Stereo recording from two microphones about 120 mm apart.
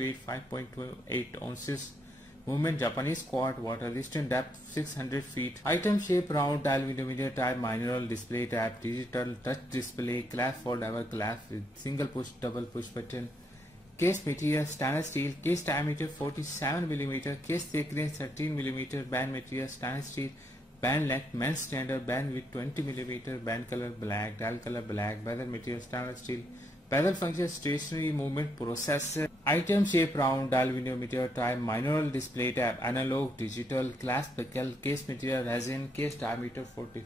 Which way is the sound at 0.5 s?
30° left (ahead or behind).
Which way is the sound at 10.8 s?
15° left (ahead or behind).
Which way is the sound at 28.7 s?
25° left (ahead or behind).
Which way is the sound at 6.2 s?
35° left (ahead or behind).